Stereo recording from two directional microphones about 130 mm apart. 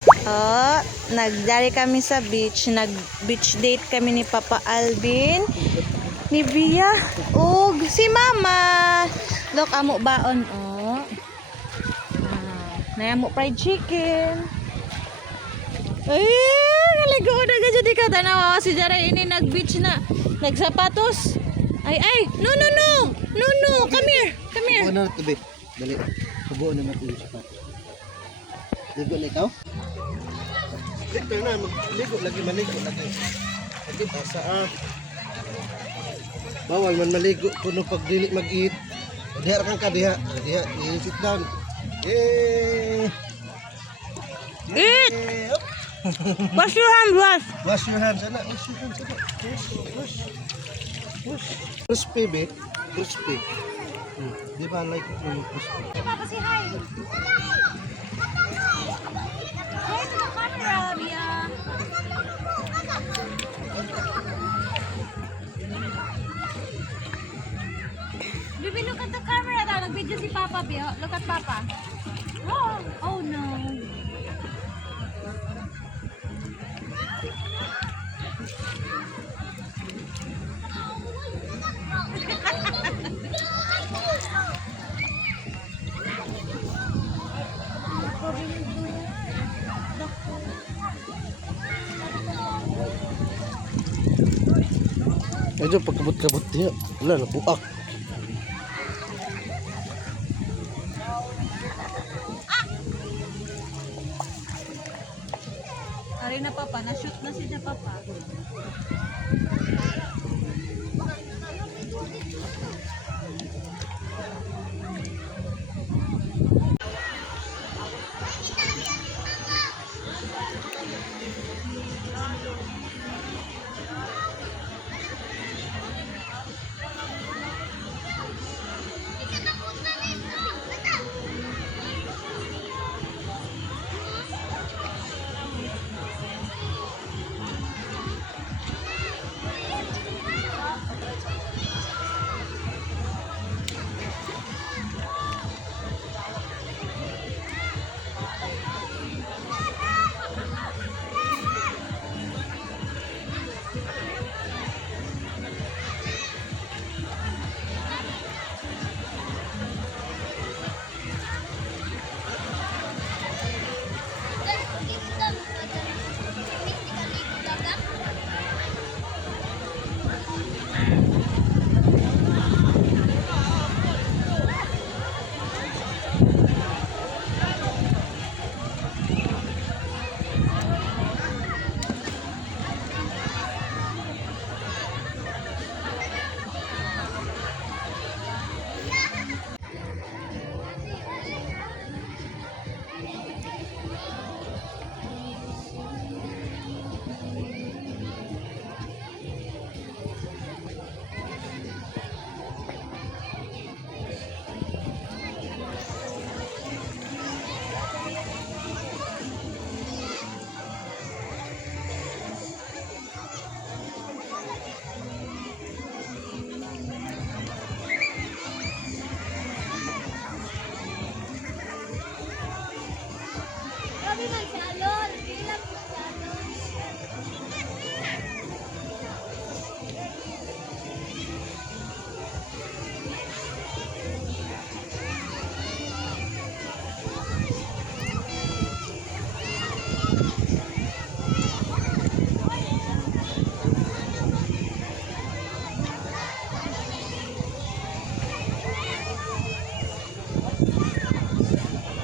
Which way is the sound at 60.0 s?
20° right (ahead or behind).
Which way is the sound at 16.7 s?
20° right (ahead or behind).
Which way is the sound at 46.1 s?
20° left (ahead or behind).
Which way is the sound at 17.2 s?
55° right (ahead or behind).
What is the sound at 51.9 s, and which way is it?
Speech, 25° right (ahead or behind).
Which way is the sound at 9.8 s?
25° right (ahead or behind).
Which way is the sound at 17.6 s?
35° right (ahead or behind).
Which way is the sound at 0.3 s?
10° left (ahead or behind).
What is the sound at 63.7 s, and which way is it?
Music, 15° right (ahead or behind).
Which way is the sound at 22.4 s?
60° right (ahead or behind).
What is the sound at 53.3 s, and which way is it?
Speech, 20° right (ahead or behind).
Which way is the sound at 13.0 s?
5° right (ahead or behind).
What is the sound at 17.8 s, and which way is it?
Speech, 15° right (ahead or behind).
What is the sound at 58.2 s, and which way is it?
Music, 15° right (ahead or behind).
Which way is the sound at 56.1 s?
15° right (ahead or behind).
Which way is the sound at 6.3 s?
15° right (ahead or behind).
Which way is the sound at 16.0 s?
40° right (ahead or behind).